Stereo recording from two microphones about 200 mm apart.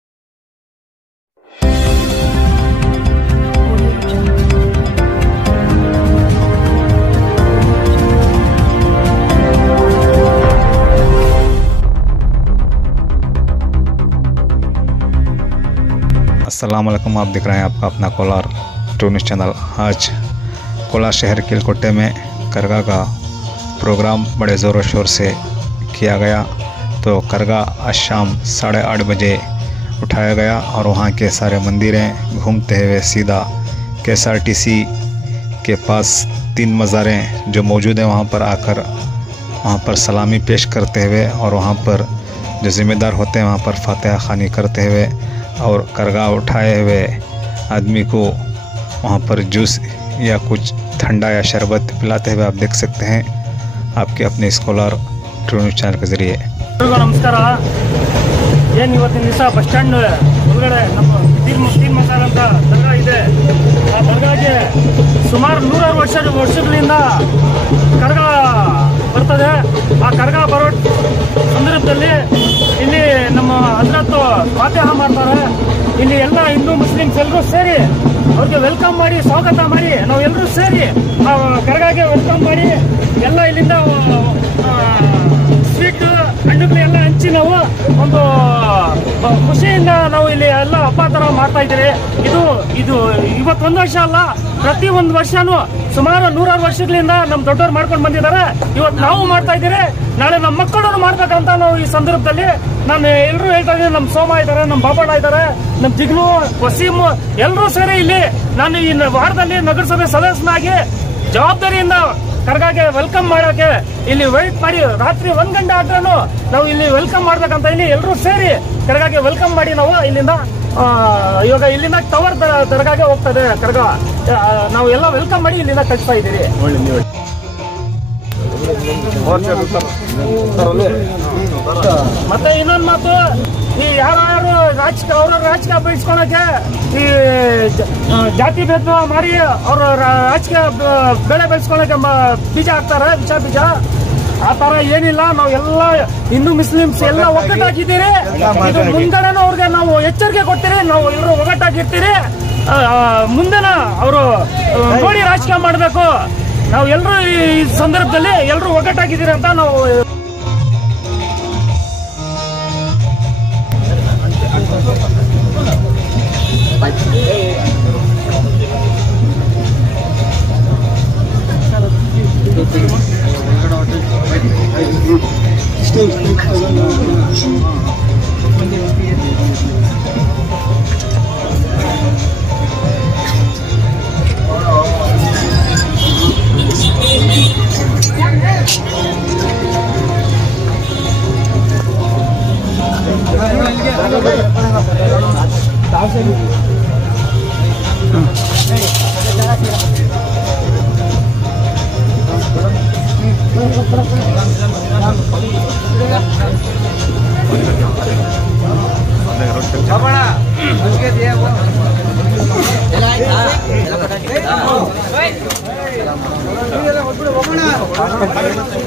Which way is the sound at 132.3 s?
25° left (ahead or behind).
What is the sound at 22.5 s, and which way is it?
Speech, centre (ahead or behind).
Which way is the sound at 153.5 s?
5° right (ahead or behind).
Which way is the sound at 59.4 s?
Centre (ahead or behind).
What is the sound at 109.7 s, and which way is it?
Speech, 5° right (ahead or behind).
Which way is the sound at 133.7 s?
20° left (ahead or behind).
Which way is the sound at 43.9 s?
Centre (ahead or behind).